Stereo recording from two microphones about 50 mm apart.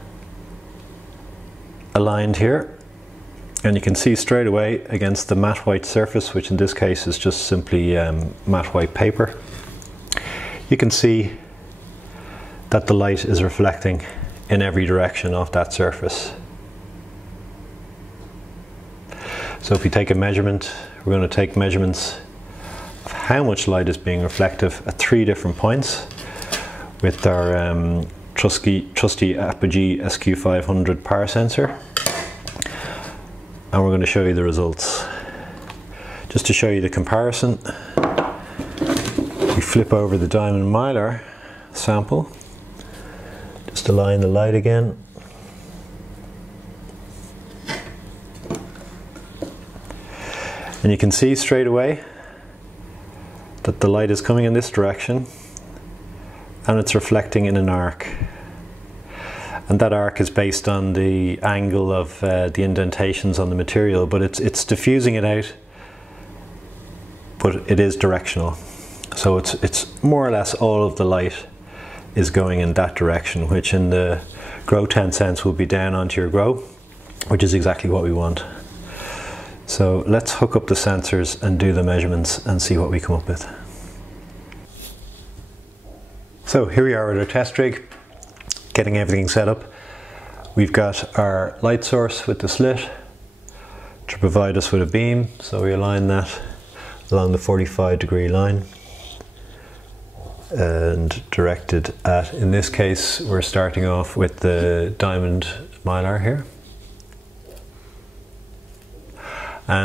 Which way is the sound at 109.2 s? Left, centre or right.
Centre.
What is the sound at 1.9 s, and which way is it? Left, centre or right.
Speech, centre.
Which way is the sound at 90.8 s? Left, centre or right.
Centre.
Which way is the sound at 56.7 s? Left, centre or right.
Centre.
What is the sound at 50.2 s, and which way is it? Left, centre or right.
Speech, centre.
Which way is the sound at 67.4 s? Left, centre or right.
Centre.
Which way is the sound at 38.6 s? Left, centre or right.
Centre.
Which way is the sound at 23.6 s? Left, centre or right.
Centre.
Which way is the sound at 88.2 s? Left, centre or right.
Centre.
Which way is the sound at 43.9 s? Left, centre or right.
Centre.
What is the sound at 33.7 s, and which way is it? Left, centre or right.
Speech, centre.